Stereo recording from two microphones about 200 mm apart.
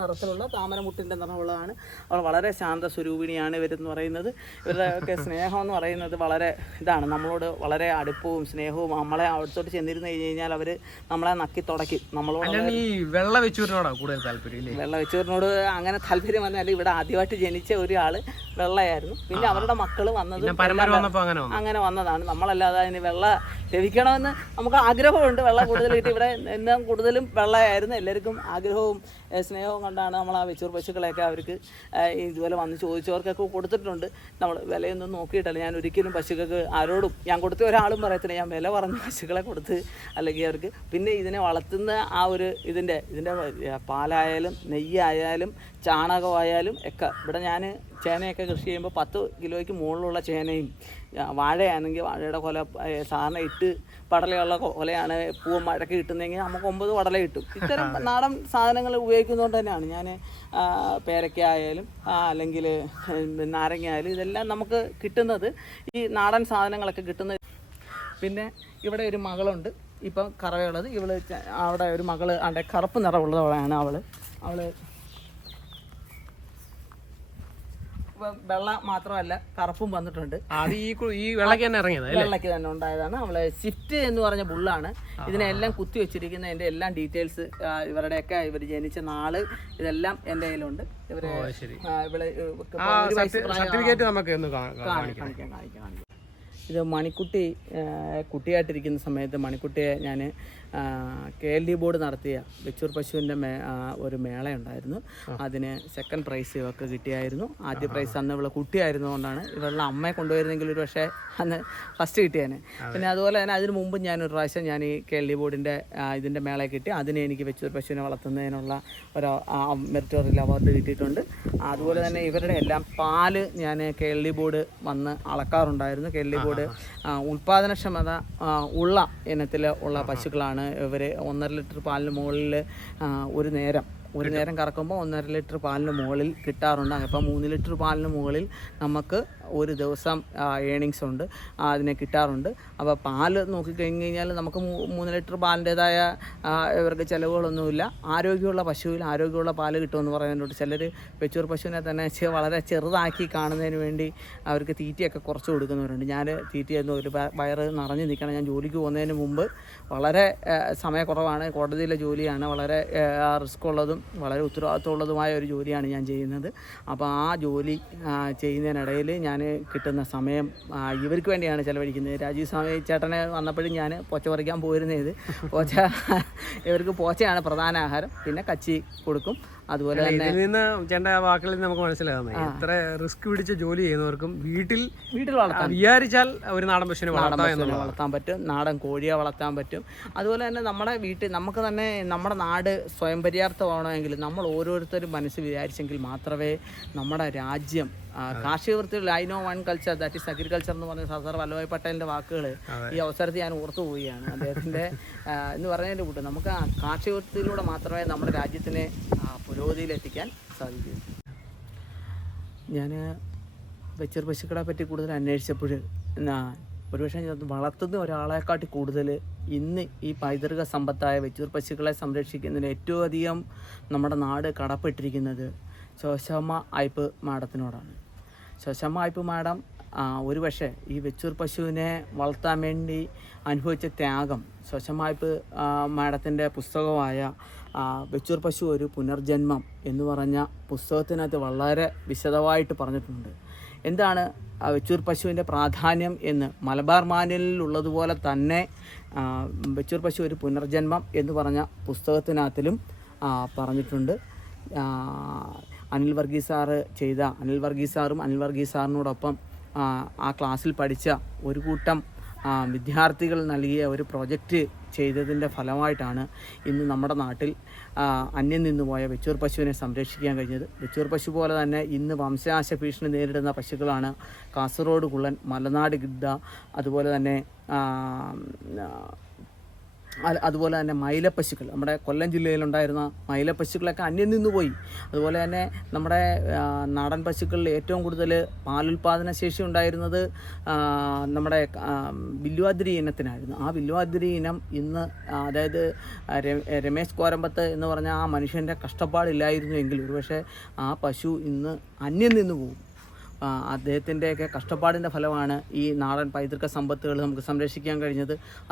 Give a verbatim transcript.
നിറത്തിലുള്ള താമരമുട്ടിൻ്റെ നിറമുള്ളതാണ്. അവൾ വളരെ ശാന്ത സ്വരൂപിണിയാണ് ഇവരെന്ന് പറയുന്നത്. ഇവരുടെയൊക്കെ സ്നേഹം എന്ന് പറയുന്നത് വളരെ ഇതാണ്, നമ്മളോട് വളരെ അടുപ്പവും സ്നേഹവും. നമ്മളെ അവിടത്തോട്ട് ചെന്നിരുന്ന് കഴിഞ്ഞ് കഴിഞ്ഞാൽ അവർ നമ്മളെ നക്കി തുടയ്ക്കും. നമ്മളോട് ഈ വെള്ള വെച്ചൂരിനോടാണ് കൂടുതൽ താല്പര്യം. വെള്ള വെച്ചൂരിനോട് അങ്ങനെ താല്പര്യം വന്നാൽ ഇവിടെ ആദ്യമായിട്ട് ജനിച്ച ഒരാൾ വെള്ളയായിരുന്നു. പിന്നെ അവരുടെ മക്കൾ വന്നത് അങ്ങനെ വന്നതാണ്. നമ്മളല്ലാതെ അതിന് വെള്ള ലഭിക്കണമെന്ന് നമുക്ക് ആഗ്രഹമുണ്ട്. വെള്ള കൂടുതൽ കിട്ടി ഇവിടെ എന്താ കൂടുതലും വെള്ളയായിരുന്നു. എല്ലാവർക്കും ആഗ്രഹവും സ്നേഹവും കൊണ്ടാണ് നമ്മൾ ആ വെച്ചൂർ പശുക്കളെയൊക്കെ അവർക്ക് ഇതുപോലെ വന്ന് ചോദിച്ചവർക്കൊക്കെ കൊടുത്തിട്ടുണ്ട്. നമ്മൾ വിലയൊന്നും നോക്കിയിട്ടല്ല. ഞാൻ ഒരിക്കലും പശുക്കൾക്ക് ആരോടും ഞാൻ കൊടുത്ത ഒരാളും പറയത്തില്ല ഞാൻ വില പറഞ്ഞ പശുക്കളെ കൊടുത്ത് അല്ലെങ്കിൽ അവർക്ക്. പിന്നെ ഇതിനെ വളർത്തുന്ന ആ ഒരു ഇതിൻ്റെ ഇതിൻ്റെ പാലായാലും നെയ്യായാലും ചാണകമായാലും ഒക്കെ ഇവിടെ ഞാൻ ചേനയൊക്കെ കൃഷി ചെയ്യുമ്പോൾ പത്ത് കിലോയ്ക്ക് മുകളിലുള്ള ചേനയും വാഴയാണെങ്കിൽ വാഴയുടെ കൊല സാധാരണ ഇട്ട് പടലയുള്ള കൊലയാണ് പൂവും മഴയ്ക്ക് കിട്ടുന്നതെങ്കിൽ നമുക്ക് ഒമ്പത് പടല കിട്ടും. ഇത്തരം നാടൻ സാധനങ്ങൾ ഉപയോഗിക്കുന്നതുകൊണ്ട് തന്നെയാണ് ഞാൻ പേരയ്ക്ക ആയാലും അല്ലെങ്കിൽ നാരങ്ങ ആയാലും ഇതെല്ലാം നമുക്ക് കിട്ടുന്നത് ഈ നാടൻ സാധനങ്ങളൊക്കെ കിട്ടുന്നത്. പിന്നെ ഇവിടെ ഒരു മകളുണ്ട് ഇപ്പം കറവയുള്ളത്. ഇവള് അവിടെ ഒരു മകള് അവിടെ കറുപ്പ് നിറമുള്ളവളാണ് അവൾ. അവള് വെള്ള മാത്രമല്ല കറുപ്പും വന്നിട്ടുണ്ട്. അത് ഈ വെള്ളക്ക് തന്നെ ഇറങ്ങിയത് വെള്ളക്ക് തന്നെ ഉണ്ടായതാണ്. അവള് സ്വിഫ്റ്റ് എന്ന് പറഞ്ഞ ബുള്ളാണ്. ഇതിനെല്ലാം കുത്തി വെച്ചിരിക്കുന്ന എൻ്റെ എല്ലാം ഡീറ്റെയിൽസ് ഇവരുടെയൊക്കെ ഇവർ ജനിച്ച നാള് ഇതെല്ലാം എൻ്റെ കയ്യിലുണ്ട്. ഇവര് ഇവിടെ ഇത് മണിക്കുട്ടി കുട്ടിയായിട്ടിരിക്കുന്ന സമയത്ത് മണിക്കുട്ടിയെ ഞാൻ കെ എൽ ഡി ബോർഡ് നടത്തിയ വെച്ചൂർ പശുവിൻ്റെ മേ ഒരു മേളയുണ്ടായിരുന്നു. അതിന് സെക്കൻഡ് പ്രൈസ് ഇവർക്ക് കിട്ടിയായിരുന്നു. ആദ്യ പ്രൈസ് അന്ന് ഇവളെ കുട്ടിയായിരുന്നുകൊണ്ടാണ് ഇവളുടെ അമ്മയെ കൊണ്ടുവരുന്നെങ്കിൽ ഒരു പക്ഷേ അന്ന് ഫസ്റ്റ് കിട്ടിയേനെ. പിന്നെ അതുപോലെ തന്നെ അതിന് മുമ്പ് ഞാനൊരു പ്രാവശ്യം ഞാൻ ഈ കെ എൽ ഡി ബോർഡിൻ്റെ ഇതിൻ്റെ മേളയെ കിട്ടി. അതിന് എനിക്ക് വെച്ചൂർ പശുവിനെ വളർത്തുന്നതിനുള്ള ഒരു മെറിറ്റോറിയൽ അവാർഡ് കിട്ടിയിട്ടുണ്ട്. അതുപോലെ തന്നെ ഇവരുടെ എല്ലാം പാല് ഞാൻ കെ എൽ ഡി ബോർഡ് വന്ന് അളക്കാറുണ്ടായിരുന്നു. കെ എൽ ഡി ബോർഡ് ഉൽപാദനക്ഷമത ഉള്ള ഇനത്തിൽ ഉള്ള പശുക്കളാണ് ഇവർ. ഒന്നര ലിറ്റർ പാലിന് മുകളിൽ ഒരു നേരം ഒരു നേരം കറക്കുമ്പോൾ ഒന്നര ലിറ്റർ പാലിന് മുകളിൽ കിട്ടാറുണ്ട്. അപ്പോൾ മൂന്ന് ലിറ്റർ പാലിന് മുകളിൽ നമുക്ക് ഒരു ദിവസം ഏണിങ്സ് ഉണ്ട് അതിനെ കിട്ടാറുണ്ട്. അപ്പോൾ പാല് നോക്കിക്കഴിഞ്ഞ് കഴിഞ്ഞാൽ നമുക്ക് മൂന്ന് ലിറ്റർ പാലിൻ്റേതായ ഇവർക്ക് ചിലവുകളൊന്നുമില്ല. ആരോഗ്യമുള്ള പശുവിൽ ആരോഗ്യമുള്ള പാല് കിട്ടുമെന്ന് പറയുന്നുണ്ട്. ചിലർ വെച്ചൂർ പശുവിനെ തന്നെ വളരെ ചെറുതാക്കി കാണുന്നതിന് വേണ്ടി അവർക്ക് തീറ്റയൊക്കെ കുറച്ച് കൊടുക്കുന്നവരുണ്ട്. ഞാൻ തീറ്റയൊന്നും ഒരു വയറ് നിറഞ്ഞു നിൽക്കണം. ഞാൻ ജോലിക്ക് പോകുന്നതിന് മുമ്പ് വളരെ സമയക്കുറവാണ്, കോടതിയിലെ ജോലിയാണ്, വളരെ റിസ്ക് ഉള്ളതും വളരെ ഉത്തരവാദിത്വമുള്ളതുമായ ഒരു ജോലിയാണ് ഞാൻ ചെയ്യുന്നത്. അപ്പോൾ ആ ജോലി ചെയ്യുന്നതിനിടയിൽ ഞാൻ കിട്ടുന്ന സമയം ഇവർക്ക് വേണ്ടിയാണ് ചിലവഴിക്കുന്നത്. രാജീവ് സ്വാമി ചേട്ടനെ വന്നപ്പോഴും ഞാൻ പോച്ച പറിക്കാൻ പോയിരുന്നത്. പോച്ച ഇവർക്ക് പോച്ചയാണ് പ്രധാന ആഹാരം, പിന്നെ കച്ചി കൊടുക്കും. അതുപോലെ തന്നെ നിന്ന് ചേട്ടൻ്റെ വാക്കുകളിൽ നമുക്ക് മനസ്സിലാകുന്നത് എത്ര റിസ്ക് പിടിച്ച് ജോലി ചെയ്യുന്നവർക്കും വീട്ടിൽ വീട്ടിൽ വളർത്താൻ വിചാരിച്ചാൽ ഒരു നാടൻ പശുവിനെ വളർത്താൻ പറ്റും, നാടൻ കോഴിയെ വളർത്താൻ പറ്റും. അതുപോലെ തന്നെ നമ്മുടെ വീട്ടിൽ നമുക്ക് തന്നെ നമ്മുടെ നാട് സ്വയം പര്യാപ്തമാണെങ്കിൽ നമ്മൾ ഓരോരുത്തരും മനസ്സ് വിചാരിച്ചെങ്കിൽ മാത്രമേ നമ്മുടെ രാജ്യം കാർഷിക വൃത്തിയിൽ I know one culture that is agriculture എന്ന് പറഞ്ഞ സർദാർ വല്ലഭായ് പട്ടേലിൻ്റെ വാക്കുകൾ ഈ അവസരത്തിൽ ഞാൻ ഓർത്തു പോവുകയാണ്. അദ്ദേഹത്തിൻ്റെ എന്ന് പറഞ്ഞതിൻ്റെ കൂട്ട് നമുക്ക് കാർഷിക വൃത്തിയിലൂടെ മാത്രമേ നമ്മുടെ രാജ്യത്തിനെ പുരോഗതിയിലെത്തിക്കാൻ സാധിക്കൂ. ഞാൻ വെച്ചർ പശുക്കളെ പറ്റി കൂടുതൽ അന്വേഷിച്ചപ്പോൾ ഒരുപക്ഷെ വളർത്തുന്ന ഒരാളെക്കാട്ടി കൂടുതൽ ഇന്ന് ഈ പൈതൃക സമ്പത്തായ വെച്ചൂർ പശുക്കളെ സംരക്ഷിക്കുന്നതിന് ഏറ്റവും അധികം നമ്മുടെ നാട് കടപ്പെട്ടിരിക്കുന്നത് ശോശാമ്മ അയ്യപ്പ് മാഡത്തിനോടാണ്. ശോശാമ്മ അയ്യപ്പ് മാഡം ഒരു പക്ഷേ ഈ വെച്ചൂർ പശുവിനെ വളർത്താൻ വേണ്ടി അനുഭവിച്ച ത്യാഗം ശോശാമ്മ അയ്യപ്പ് മാഡത്തിൻ്റെ പുസ്തകമായ വെച്ചൂർ പശു ഒരു പുനർജന്മം എന്ന് പറഞ്ഞ പുസ്തകത്തിനകത്ത് വളരെ വിശദമായിട്ട് പറഞ്ഞിട്ടുണ്ട്. എന്താണ് വെച്ചൂർ പശുവിൻ്റെ പ്രാധാന്യം എന്ന് മലബാർ മാനുവലിലുള്ളതുപോലെ തന്നെ വെച്ചൂർ പശു ഒരു പുനർജന്മം എന്ന് പറഞ്ഞ പുസ്തകത്തിനകത്തിലും പറഞ്ഞിട്ടുണ്ട്. അനിൽ വർഗീസ് സാറ് ചെയ്ത അനിൽ വർഗീസ് സാറും അനിൽ വർഗീസ് സാറിനോടൊപ്പം ആ ക്ലാസ്സിൽ പഠിച്ച ഒരു കൂട്ടം വിദ്യാർത്ഥികൾ നൽകിയ ഒരു പ്രൊജക്റ്റ് ചെയ്തതിൻ്റെ ഫലമായിട്ടാണ് ഇന്ന് നമ്മുടെ നാട്ടിൽ അന്യം നിന്നുപോയ വെച്ചൂർ പശുവിനെ സംരക്ഷിക്കാൻ കഴിഞ്ഞത്. വെച്ചൂർ പശു പോലെ തന്നെ ഇന്ന് വംശനാശ ഭീഷണി നേരിടുന്ന പശുക്കളാണ് കാസർഗോഡ് കുള്ളൻ, മലനാട് ഗിദ്ദ, അതുപോലെ തന്നെ അതുപോലെ തന്നെ മൈലപ്പശുക്കൾ. നമ്മുടെ കൊല്ലം ജില്ലയിലുണ്ടായിരുന്ന മൈലപ്പശുക്കളൊക്കെ അന്യം നിന്നുപോയി. അതുപോലെ തന്നെ നമ്മുടെ നാടൻ പശുക്കളിൽ ഏറ്റവും കൂടുതൽ പാലുൽപാദന ശേഷി ഉണ്ടായിരുന്നത് നമ്മുടെ വില്വാദ്രി ഇനത്തിനായിരുന്നു. ആ വില്വാദ്രി ഇനം ഇന്ന് അതായത് രമേശ് കോരമ്പത്ത് എന്ന് പറഞ്ഞ ആ മനുഷ്യൻ്റെ കഷ്ടപ്പാടില്ലായിരുന്നു എങ്കിൽ ഒരുപക്ഷെ ആ പശു ഇന്ന് അന്യം നിന്നു പോകും. അദ്ദേഹത്തിൻ്റെയൊക്കെ കഷ്ടപ്പാടിൻ്റെ ഫലമാണ് ഈ നാടൻ പൈതൃക സമ്പത്തുകൾ നമുക്ക് സംരക്ഷിക്കാൻ കഴിഞ്ഞത്.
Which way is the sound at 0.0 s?
20° right (ahead or behind).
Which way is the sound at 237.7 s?
10° left (ahead or behind).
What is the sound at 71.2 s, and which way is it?
Speech, 5° left (ahead or behind).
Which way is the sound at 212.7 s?
5° left (ahead or behind).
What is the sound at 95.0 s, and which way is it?
A man's voice, 10° left (ahead or behind).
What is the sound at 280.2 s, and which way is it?
Speech, 5° left (ahead or behind).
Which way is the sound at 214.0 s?
5° left (ahead or behind).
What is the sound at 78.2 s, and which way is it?
Speech, centre (ahead or behind).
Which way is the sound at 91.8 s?
15° right (ahead or behind).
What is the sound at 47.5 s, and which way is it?
Speech, 5° left (ahead or behind).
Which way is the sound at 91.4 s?
Centre (ahead or behind).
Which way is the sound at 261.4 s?
Centre (ahead or behind).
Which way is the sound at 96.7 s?
Centre (ahead or behind).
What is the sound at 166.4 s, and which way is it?
Speech, 5° left (ahead or behind).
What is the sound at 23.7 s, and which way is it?
Speech, centre (ahead or behind).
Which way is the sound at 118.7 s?
15° right (ahead or behind).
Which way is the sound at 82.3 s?
5° right (ahead or behind).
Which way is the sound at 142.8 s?
5° left (ahead or behind).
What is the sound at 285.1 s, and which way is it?
Speech, 5° left (ahead or behind).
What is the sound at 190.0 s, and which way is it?
Speech, centre (ahead or behind).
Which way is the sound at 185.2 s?
5° right (ahead or behind).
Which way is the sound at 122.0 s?
5° right (ahead or behind).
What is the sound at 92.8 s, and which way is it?
Speech, 10° left (ahead or behind).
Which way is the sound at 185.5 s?
10° left (ahead or behind).